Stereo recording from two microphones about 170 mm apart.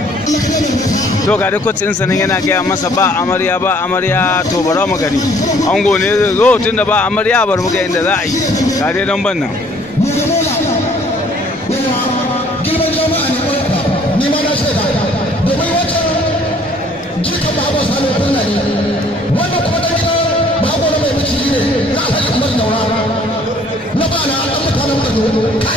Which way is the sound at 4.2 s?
15° left (ahead or behind).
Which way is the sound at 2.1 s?
15° left (ahead or behind).